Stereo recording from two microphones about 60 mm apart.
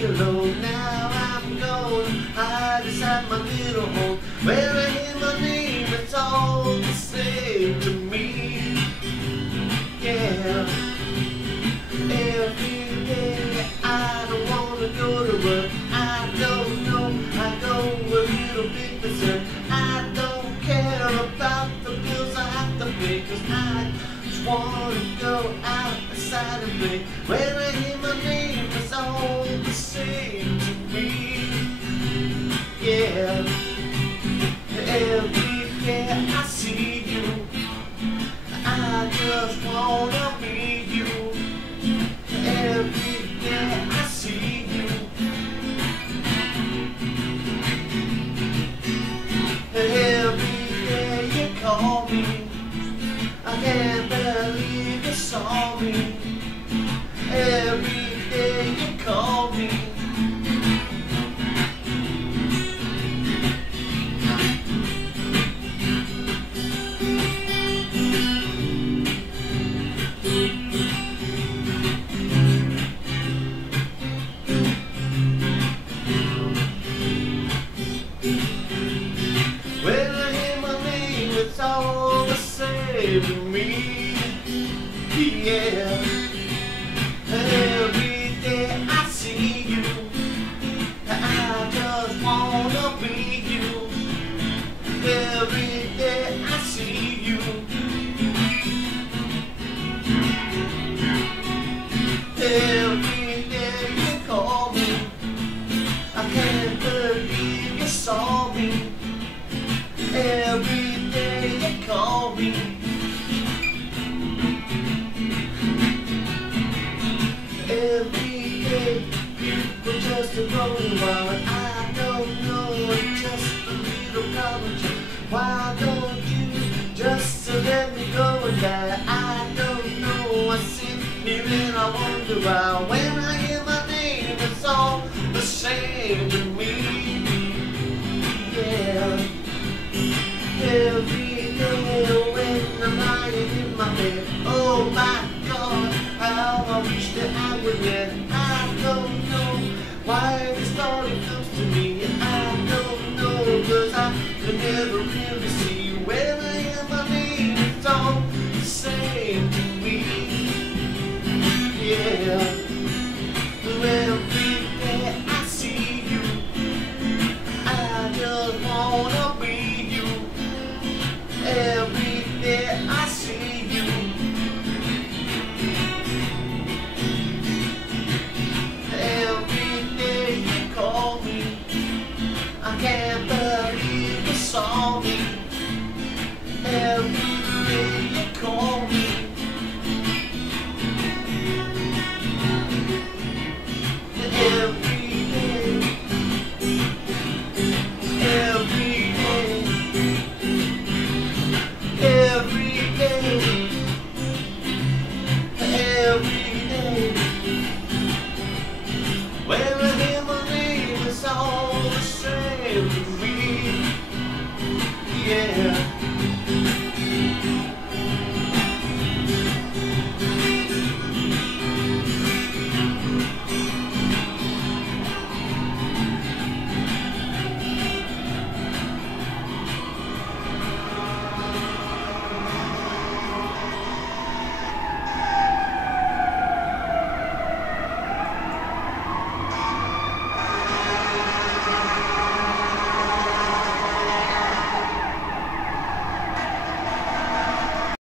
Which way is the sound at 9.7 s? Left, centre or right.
Centre.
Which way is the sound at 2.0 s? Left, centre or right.
Centre.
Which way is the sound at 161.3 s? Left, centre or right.
Centre.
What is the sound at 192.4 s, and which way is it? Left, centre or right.
Music, centre.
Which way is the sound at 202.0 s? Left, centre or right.
Centre.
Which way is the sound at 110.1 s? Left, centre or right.
Centre.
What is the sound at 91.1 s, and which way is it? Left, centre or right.
Music, centre.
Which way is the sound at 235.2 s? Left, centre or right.
Left.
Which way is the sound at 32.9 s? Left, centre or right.
Centre.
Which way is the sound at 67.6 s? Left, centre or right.
Centre.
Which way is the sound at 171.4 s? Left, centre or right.
Centre.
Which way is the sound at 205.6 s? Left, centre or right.
Centre.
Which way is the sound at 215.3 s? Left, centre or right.
Centre.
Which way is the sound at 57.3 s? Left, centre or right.
Centre.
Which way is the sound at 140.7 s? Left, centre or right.
Centre.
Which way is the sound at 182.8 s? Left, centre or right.
Centre.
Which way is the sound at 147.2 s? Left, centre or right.
Centre.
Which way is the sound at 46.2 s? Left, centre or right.
Right.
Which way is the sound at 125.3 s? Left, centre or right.
Centre.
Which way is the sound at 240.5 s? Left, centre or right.
Left.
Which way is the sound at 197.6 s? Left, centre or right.
Centre.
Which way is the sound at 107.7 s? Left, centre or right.
Centre.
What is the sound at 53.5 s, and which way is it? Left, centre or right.
Music, centre.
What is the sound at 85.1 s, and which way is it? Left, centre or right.
Music, centre.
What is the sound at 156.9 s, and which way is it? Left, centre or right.
Music, centre.